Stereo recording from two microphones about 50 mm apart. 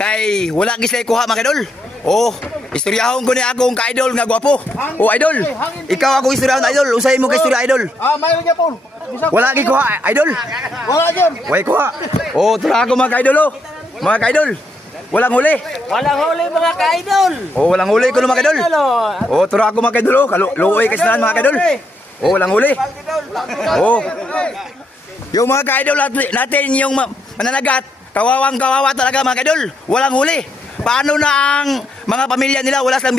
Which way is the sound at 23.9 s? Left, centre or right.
Left.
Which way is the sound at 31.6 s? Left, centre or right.
Centre.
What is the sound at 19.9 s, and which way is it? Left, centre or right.
A man's voice, left.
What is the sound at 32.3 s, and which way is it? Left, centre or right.
A man's voice, centre.